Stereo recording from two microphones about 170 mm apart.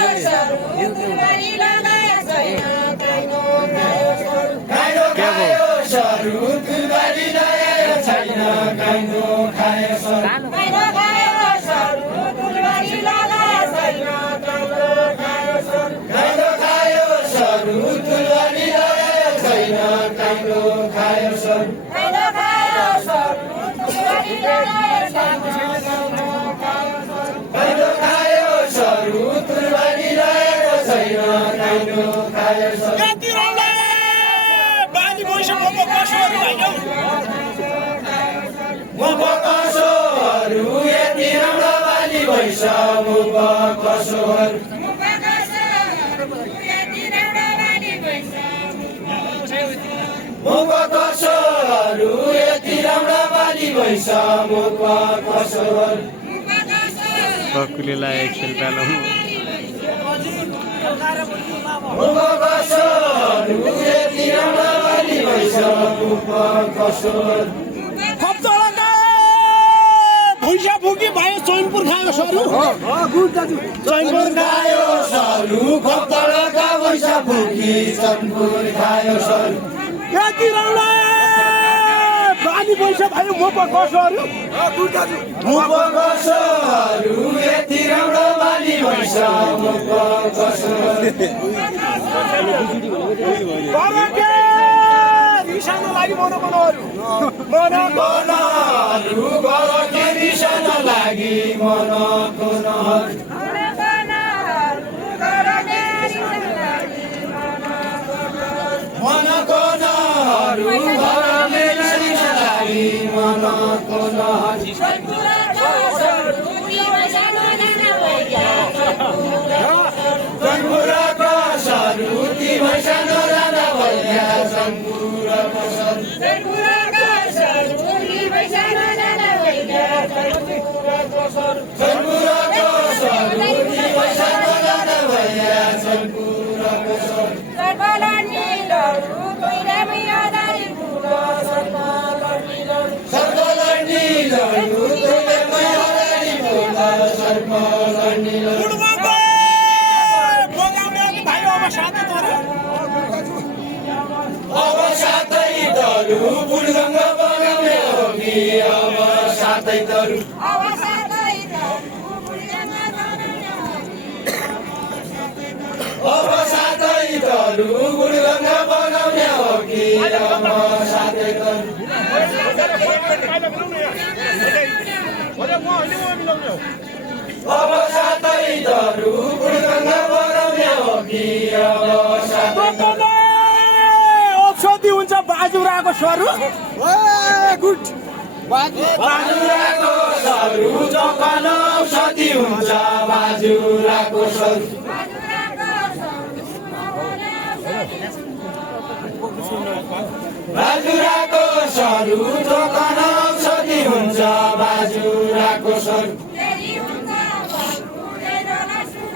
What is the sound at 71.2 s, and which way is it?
Chant, 35° left (ahead or behind).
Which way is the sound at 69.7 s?
40° left (ahead or behind).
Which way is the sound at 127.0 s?
50° left (ahead or behind).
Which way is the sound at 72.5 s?
25° left (ahead or behind).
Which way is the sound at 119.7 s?
45° left (ahead or behind).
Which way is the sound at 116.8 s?
30° left (ahead or behind).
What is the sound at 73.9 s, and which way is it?
Chant, 35° left (ahead or behind).